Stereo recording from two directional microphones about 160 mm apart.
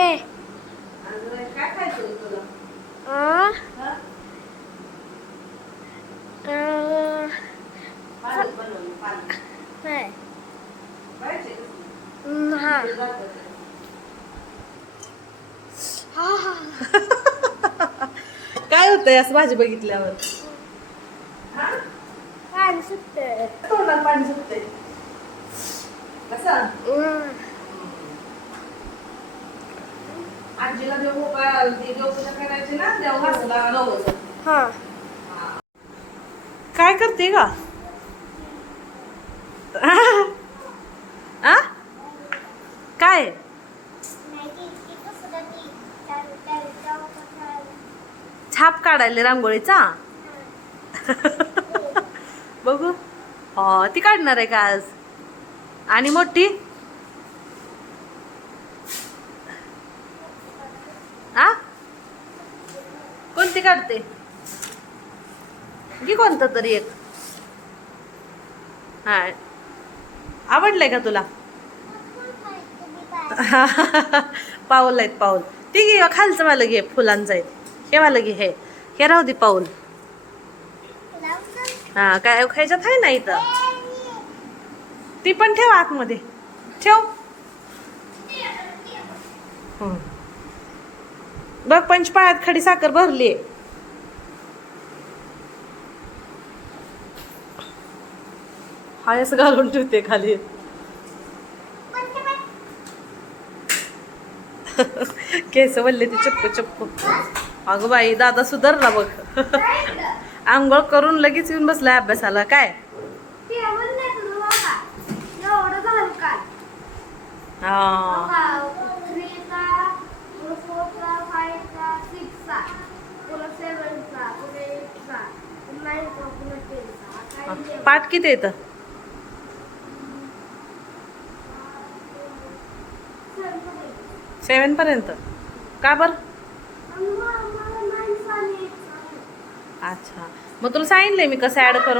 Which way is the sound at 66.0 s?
20° left (ahead or behind).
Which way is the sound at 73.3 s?
10° right (ahead or behind).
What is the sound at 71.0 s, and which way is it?
Speech, 5° right (ahead or behind).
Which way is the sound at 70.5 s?
Centre (ahead or behind).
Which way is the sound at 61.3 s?
Centre (ahead or behind).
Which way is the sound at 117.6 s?
5° right (ahead or behind).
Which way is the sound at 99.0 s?
Centre (ahead or behind).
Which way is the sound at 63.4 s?
10° left (ahead or behind).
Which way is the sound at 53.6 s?
5° left (ahead or behind).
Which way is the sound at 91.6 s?
20° right (ahead or behind).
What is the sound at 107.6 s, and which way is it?
A woman's voice, 5° right (ahead or behind).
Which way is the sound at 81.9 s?
10° right (ahead or behind).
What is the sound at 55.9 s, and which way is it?
A woman's voice, 5° left (ahead or behind).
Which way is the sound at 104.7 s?
Centre (ahead or behind).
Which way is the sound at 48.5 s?
5° left (ahead or behind).